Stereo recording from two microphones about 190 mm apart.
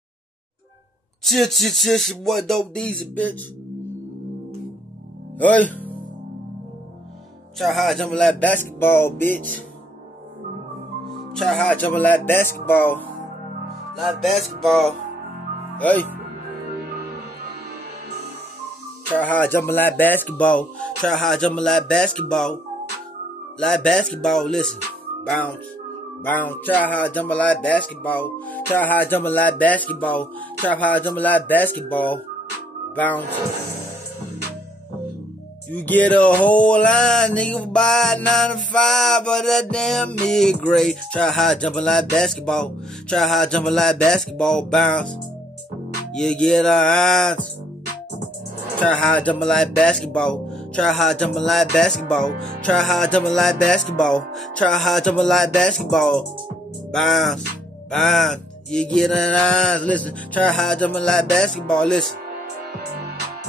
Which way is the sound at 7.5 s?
Centre (ahead or behind).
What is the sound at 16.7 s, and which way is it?
Music, 60° right (ahead or behind).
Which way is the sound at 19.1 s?
10° left (ahead or behind).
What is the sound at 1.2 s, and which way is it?
Speech, centre (ahead or behind).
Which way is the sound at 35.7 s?
10° left (ahead or behind).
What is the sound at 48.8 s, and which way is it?
Speech, 5° left (ahead or behind).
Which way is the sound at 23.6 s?
5° left (ahead or behind).